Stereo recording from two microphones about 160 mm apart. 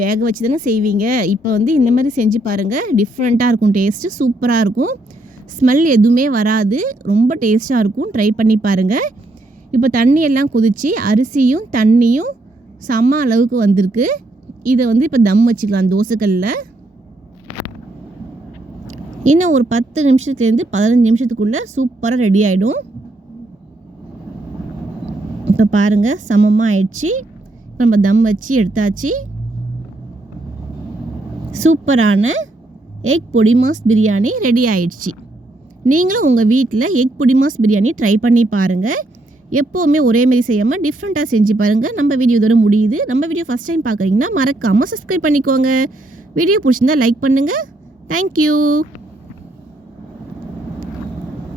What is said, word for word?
வேக வச்சு தானே செய்வீங்க. இப்போ வந்து இந்த மாதிரி செஞ்சு பாருங்கள். டிஃப்ரெண்ட்டாக இருக்கும், டேஸ்ட்டு சூப்பராக இருக்கும். ஸ்மெல் எதுவுமே வராது, ரொம்ப டேஸ்ட்டாக இருக்கும். ட்ரை பண்ணி பாருங்கள். இப்போ தண்ணியெல்லாம் கொதித்து அரிசியும் தண்ணியும் சம அளவுக்கு வந்திருக்கு. இதை வந்து இப்போ தம் வச்சுக்கலாம் தோசைக்கல்லில். இன்னும் ஒரு பத்து நிமிஷத்துலேருந்து பதினஞ்சு நிமிஷத்துக்குள்ளே சூப்பராக ரெடி ஆகிடும். இப்போ பாருங்கள் சமமாக ஆயிடுச்சு. இப்போ நம்ம தம் வச்சு எடுத்தாச்சு. சூப்பரான எக் பொடி மாஸ் பிரியாணி ரெடி ஆயிடுச்சு. நீங்களும் உங்கள் வீட்டில் எக் பொடி மாஸ் பிரியாணி ட்ரை பண்ணி பாருங்கள். எப்போவுமே ஒரே மாதிரி செய்யாமல் டிஃப்ரெண்ட்டாக செஞ்சு பாருங்கள். நம்ம வீடியோ இதோட முடியுது. நம்ம வீடியோ ஃபஸ்ட் டைம் பார்க்குறீங்கன்னா மறக்காமல் சப்ஸ்கிரைப் பண்ணிக்கோங்க. வீடியோ பிடிச்சிருந்தா லைக் பண்ணுங்கள். தேங்க்யூ.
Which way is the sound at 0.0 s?
60° right (ahead or behind).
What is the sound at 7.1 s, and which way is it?
Speech, 40° right (ahead or behind).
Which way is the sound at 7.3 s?
55° right (ahead or behind).